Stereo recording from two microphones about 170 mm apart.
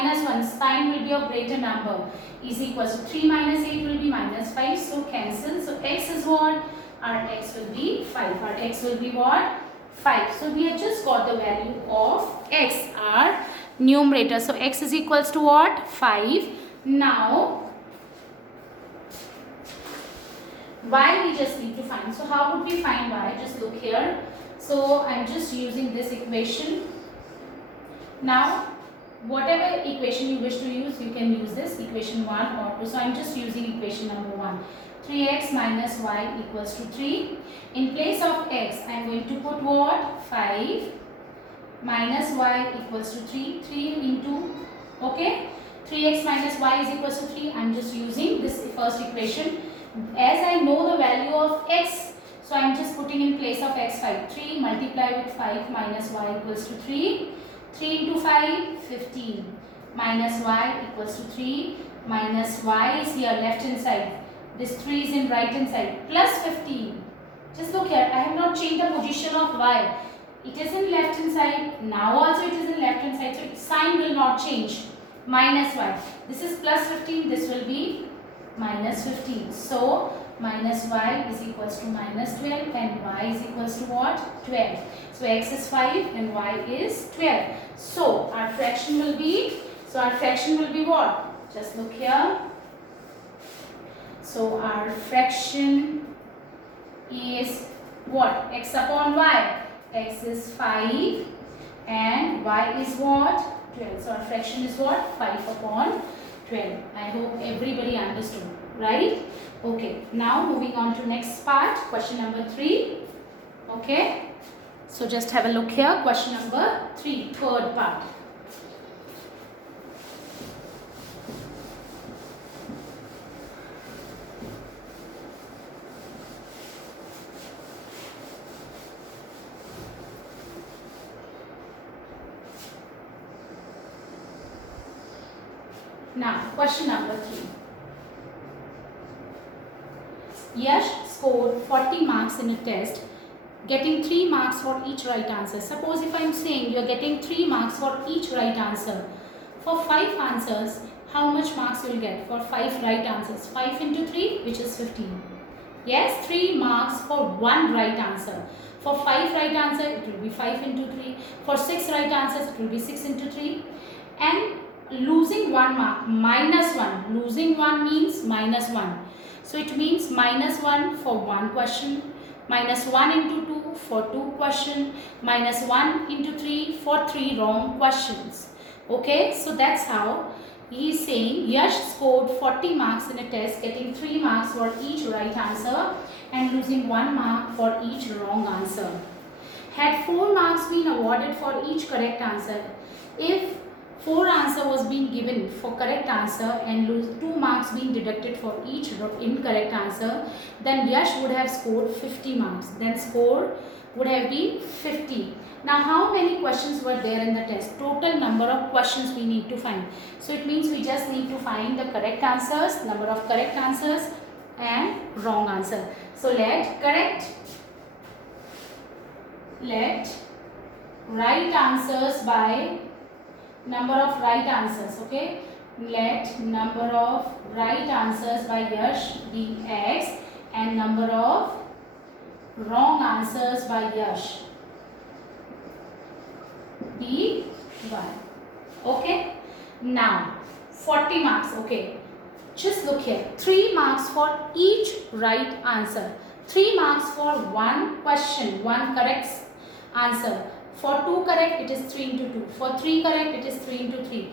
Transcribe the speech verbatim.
minus one, sign will be of greater number, is equal to three minus eight will be minus five, so cancel. So x is what? Our x will be five. Our x will be what? five. So we have just got the value of x, our numerator. So x is equals to what? five. Now y we just need to find. So how would we find y? Just look here. So I'm just using this equation. Now whatever equation you wish to use, you can use this equation one or two. So I'm just using equation number one. three x minus y equals to three. In place of x, I'm going to put what? five minus y equals to three. three into, okay? three x minus y is equals to three. I'm just using this first equation. As I know the value of x, so I'm just putting in place of x five. three multiply with five minus y equals to three. three into five, fifteen. Minus y equals to three. Minus y is here left hand side. This three is in right hand side. Plus fifteen. Just look here. I have not changed the position of y. It is in left hand side. Now also it is in left hand side. So its sign will not change. Minus y. This is plus fifteen. This will be minus fifteen. So minus y is equals to minus twelve and y is equals to what? twelve. So x is five and y is twelve. So our fraction will be, so our fraction will be what? Just look here. So our fraction is what? X upon y. X is five and y is what? twelve. So our fraction is what? five upon twelve. I hope everybody understood, right? Okay, now moving on to next part, question number three. Okay, so just have a look here, question number three, third part. Now, question number three. Yash scored forty marks in a test, getting three marks for each right answer. Suppose if I am saying you are getting three marks for each right answer. For five answers, how much marks you will get? For five right answers, five into three, which is fifteen. Yes, three marks for one right answer. For five right answer, it will be five into three. For six right answers, it will be six into three. And losing one mark, minus one. Losing one means minus one. So it means minus one for one question, minus one into two for two question, minus one into three for three wrong questions. Okay, so that's how he is saying Yash scored forty marks in a test, getting three marks for each right answer and losing one mark for each wrong answer. Had four marks been awarded for each correct answer, if four answer was being given for correct answer and lose two marks being deducted for each incorrect answer, then Yash would have scored fifty marks. Then score would have been fifty. Now how many questions were there in the test? Total number of questions we need to find. So it means we just need to find the correct answers, number of correct answers and wrong answer. So let correct, let right answers by number of right answers, okay? Let number of right answers by Yash be X and number of wrong answers by Yash be Y. Okay? Now, forty marks, okay? Just look here. three marks for each right answer. three marks for one question, one correct answer. For two correct, it is three into two. For three correct, it is three into three.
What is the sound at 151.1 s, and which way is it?
A woman's voice, 35° left (ahead or behind).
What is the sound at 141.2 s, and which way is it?
A woman's voice, 25° left (ahead or behind).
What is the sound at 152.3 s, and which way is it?
A woman's voice, 35° left (ahead or behind).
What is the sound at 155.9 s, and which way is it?
A woman's voice, 35° left (ahead or behind).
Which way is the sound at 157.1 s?
35° left (ahead or behind).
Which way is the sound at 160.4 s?
35° left (ahead or behind).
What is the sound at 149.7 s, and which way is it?
A woman's voice, 35° left (ahead or behind).